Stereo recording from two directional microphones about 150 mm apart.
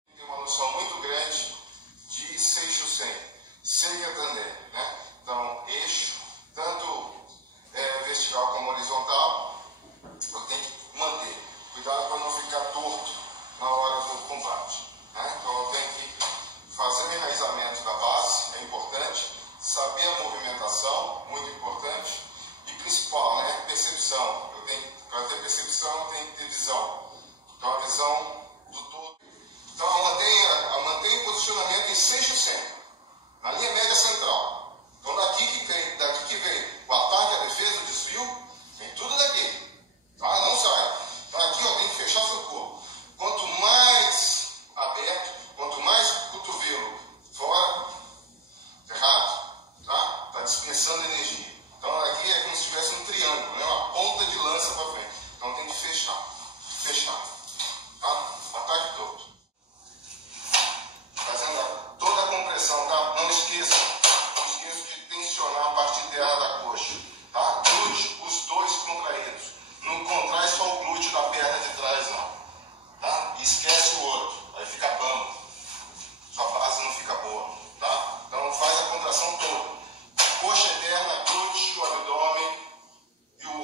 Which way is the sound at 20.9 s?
30° right (ahead or behind).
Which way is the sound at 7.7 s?
30° right (ahead or behind).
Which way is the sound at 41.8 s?
30° right (ahead or behind).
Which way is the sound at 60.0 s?
5° right (ahead or behind).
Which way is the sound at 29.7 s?
30° right (ahead or behind).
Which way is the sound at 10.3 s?
30° right (ahead or behind).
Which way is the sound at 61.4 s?
30° right (ahead or behind).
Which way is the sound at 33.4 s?
30° right (ahead or behind).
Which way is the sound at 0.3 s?
30° right (ahead or behind).